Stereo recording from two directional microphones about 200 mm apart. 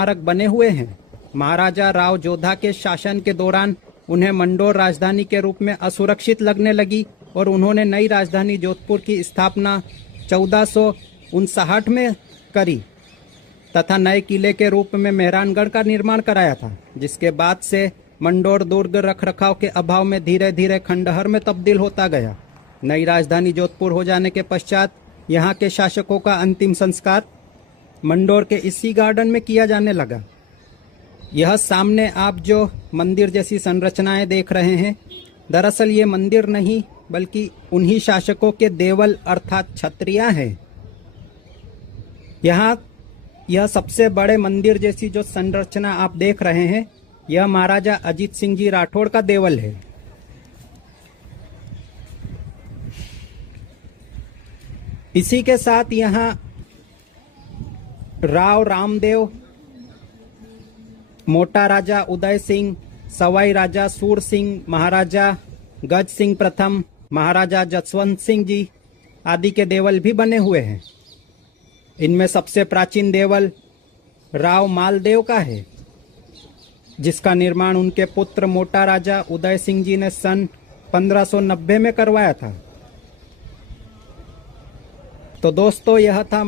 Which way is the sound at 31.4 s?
55° left (ahead or behind).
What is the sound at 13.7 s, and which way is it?
Speech, 55° left (ahead or behind).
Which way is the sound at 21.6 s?
55° left (ahead or behind).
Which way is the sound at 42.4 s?
50° left (ahead or behind).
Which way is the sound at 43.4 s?
55° left (ahead or behind).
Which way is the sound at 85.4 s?
50° left (ahead or behind).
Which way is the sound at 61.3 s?
50° left (ahead or behind).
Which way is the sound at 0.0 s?
55° left (ahead or behind).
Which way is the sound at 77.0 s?
50° left (ahead or behind).